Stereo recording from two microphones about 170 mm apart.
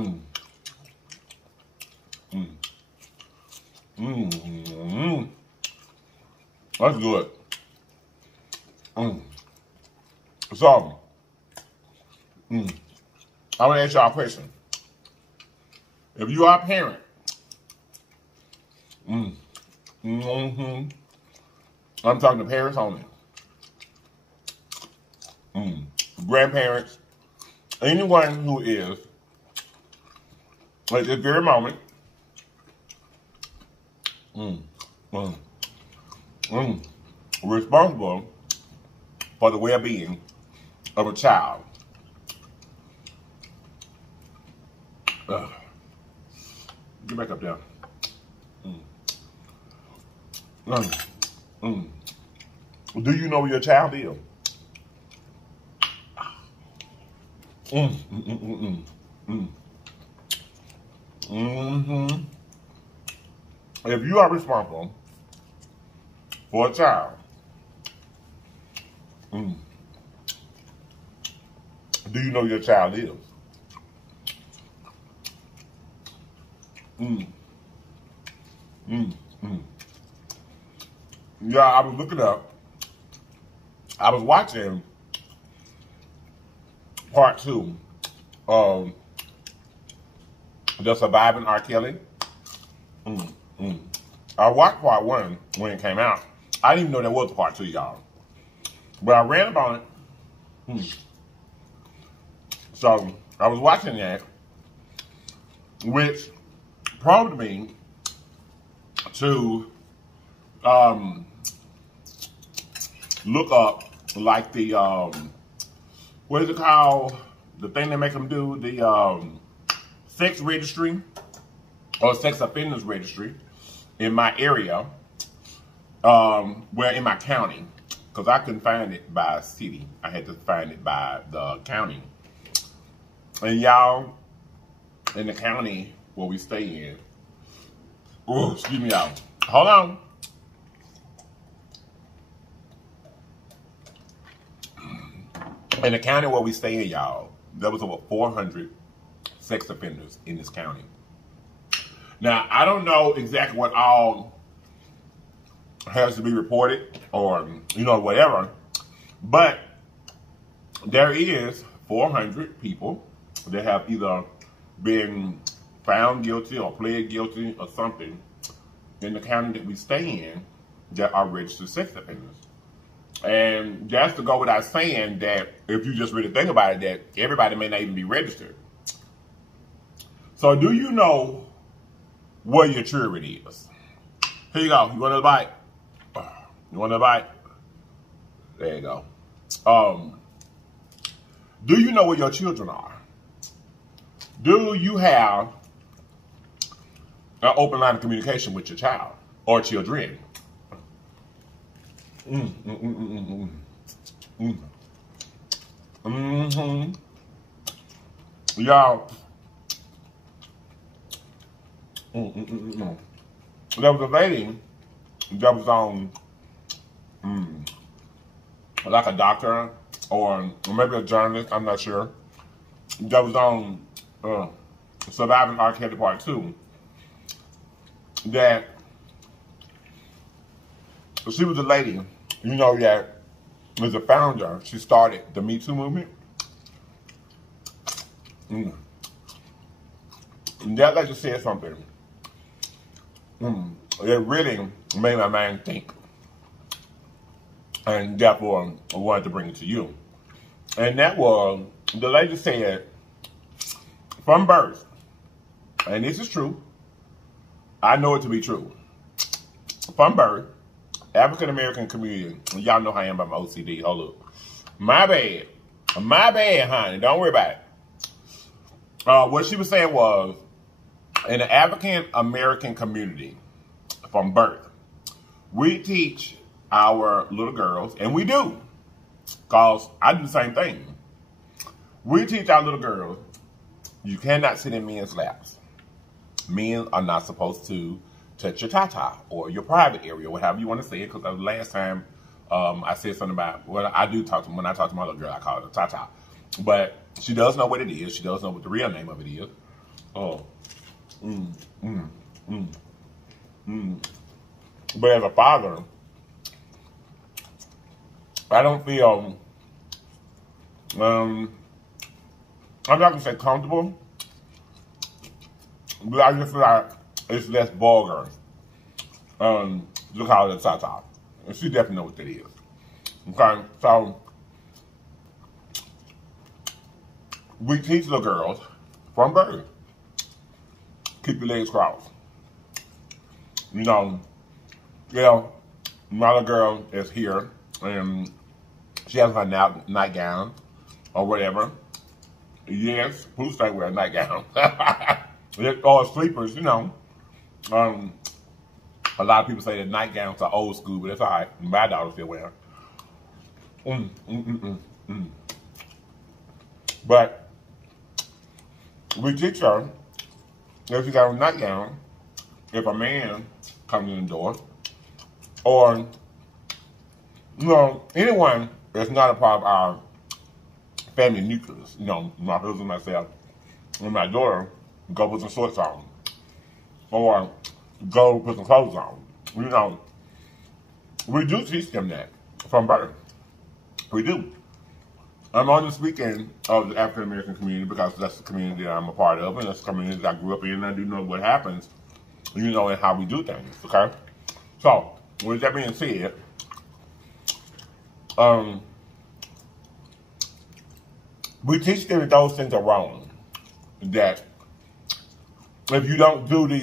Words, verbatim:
음. 음. 음. 음. That's good. Mm. So, mm. I want to ask y'all a question. If you are a parent, mm. mm-hmm. I'm talking to parents only, mm. grandparents, anyone who is at this very moment, mm. Mm. Mm. responsible for the well-being of a child. Uh, get back up there. Mm. Mm. Mm. Do you know where your child is? Mm. Mm. Mm. Mm. Mm. Mm-hmm. If you are responsible for a child, mm. do you know your child is? Mm. Mm. Mm. Yeah, I was looking up. I was watching part two of The Surviving R. Kelly. Mm. Mm. I watched part one when it came out. I didn't even know there was a part two, y'all. But I read about it. Hmm. So, I was watching that, which prompted me to um, look up, like, the, um, what is it called? The thing they make them do, the um, sex registry, or sex offenders registry in my area. Um, well, in my county, because I couldn't find it by city. I had to find it by the county. And y'all, in the county where we stay in, oh, excuse me, y'all. Hold on. In the county where we stay in, y'all, there was over four hundred sex offenders in this county. Now, I don't know exactly what all has to be reported or, you know, whatever. But there is four hundred people that have either been found guilty or pled guilty or something in the county that we stay in that are registered sex offenders. And that's to go without saying that if you just really think about it, that everybody may not even be registered. So do you know where your children is? Here you go. You want a bite? You want a bite? There you go. Um, do you know where your children are? Do you have an open line of communication with your child or children? Mm, mm, mm, mm, mm, mm. Mm-hmm. Y'all, Mm, mm, mm, mm. There was a lady that was on, mm, like a doctor or maybe a journalist, I'm not sure, that was on uh, Surviving R. Kelly Part two, that she was a lady, you know, that was a founder. She started the Me Too movement. Mm. That lady said something mm. It really made my mind think, and therefore I wanted to bring it to you. And that was, the lady said, from birth, and this is true, I know it to be true, from birth, African American community, y'all know how I am about my O C D, hold up, my bad, my bad, honey, don't worry about it. Uh, what she was saying was, in the African American community, from birth, we teach our little girls, and we do, because I do the same thing. We teach our little girls, you cannot sit in men's laps. Men are not supposed to touch your tata or your private area, whatever you want to say it, because the last time um, I said something about, well, I do talk to, when I talk to my little girl, I call it a tata. But she does know what it is. She does know what the real name of it is. Oh. Mm, mm, mm, mm. But as a father, I don't feel, um, I'm not going to say comfortable, but I just feel like it's less vulgar um, to call it a tata. And she definitely knows what that is. Okay, so we teach little girls from birth, keep your legs crossed. You know, you know, my little girl is here, and she has her night nightgown or whatever. Yes, who say wear a nightgown? Or sleepers, you know. Um, a lot of people say that nightgowns are old school, but it's all right. My daughter still wear them. Mm, mm, mm, mm, mm. But we teach her, if she got a nightgown, if a man comes in the door, or, you know, anyone that's not a part of our family nucleus, you know, my husband, myself, and my daughter, go put some shorts on, or go put some clothes on. You know, we do teach them that from birth. We do. I'm only speaking of the African American community because that's the community that I'm a part of, and that's the community that I grew up in, and I do know what happens, you know, and how we do things, okay? So, with that being said, um, we teach them that those things are wrong. That if you don't do these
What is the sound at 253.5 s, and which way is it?
Scissors, 5° left (ahead or behind).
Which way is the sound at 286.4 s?
5° left (ahead or behind).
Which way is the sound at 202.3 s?
10° left (ahead or behind).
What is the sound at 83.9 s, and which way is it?
Speech, 5° left (ahead or behind).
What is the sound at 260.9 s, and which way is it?
Speech, 10° left (ahead or behind).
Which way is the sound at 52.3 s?
10° left (ahead or behind).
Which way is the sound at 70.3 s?
5° left (ahead or behind).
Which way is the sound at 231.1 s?
5° left (ahead or behind).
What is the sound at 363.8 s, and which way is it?
Tick-tock, 10° left (ahead or behind).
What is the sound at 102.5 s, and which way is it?
Speech, 10° left (ahead or behind).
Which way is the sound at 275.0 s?
10° left (ahead or behind).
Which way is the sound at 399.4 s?
10° left (ahead or behind).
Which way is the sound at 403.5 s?
5° left (ahead or behind).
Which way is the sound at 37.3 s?
5° left (ahead or behind).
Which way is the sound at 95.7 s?
5° left (ahead or behind).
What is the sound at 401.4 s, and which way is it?
Speech, 5° left (ahead or behind).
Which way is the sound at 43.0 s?
10° left (ahead or behind).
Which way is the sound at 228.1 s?
10° left (ahead or behind).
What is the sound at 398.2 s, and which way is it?
Speech, 5° left (ahead or behind).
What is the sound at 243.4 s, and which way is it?
Speech, 10° left (ahead or behind).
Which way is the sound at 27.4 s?
Centre (ahead or behind).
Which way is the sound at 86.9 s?
5° left (ahead or behind).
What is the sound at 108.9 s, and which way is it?
Speech, 5° left (ahead or behind).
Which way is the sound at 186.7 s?
Centre (ahead or behind).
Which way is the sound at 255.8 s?
10° left (ahead or behind).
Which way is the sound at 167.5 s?
10° left (ahead or behind).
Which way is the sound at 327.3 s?
5° left (ahead or behind).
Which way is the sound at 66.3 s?
10° left (ahead or behind).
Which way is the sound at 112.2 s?
5° left (ahead or behind).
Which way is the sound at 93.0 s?
10° left (ahead or behind).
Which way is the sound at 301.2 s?
15° left (ahead or behind).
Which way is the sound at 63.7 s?
10° left (ahead or behind).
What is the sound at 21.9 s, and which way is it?
Scissors, 5° left (ahead or behind).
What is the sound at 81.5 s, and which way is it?
Tick-tock, 10° left (ahead or behind).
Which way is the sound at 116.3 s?
5° left (ahead or behind).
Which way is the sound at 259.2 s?
5° left (ahead or behind).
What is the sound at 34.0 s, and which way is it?
Finger snapping, 5° left (ahead or behind).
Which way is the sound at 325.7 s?
5° left (ahead or behind).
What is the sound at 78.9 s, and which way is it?
Typing, 5° left (ahead or behind).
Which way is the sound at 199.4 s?
5° left (ahead or behind).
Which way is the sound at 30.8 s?
5° left (ahead or behind).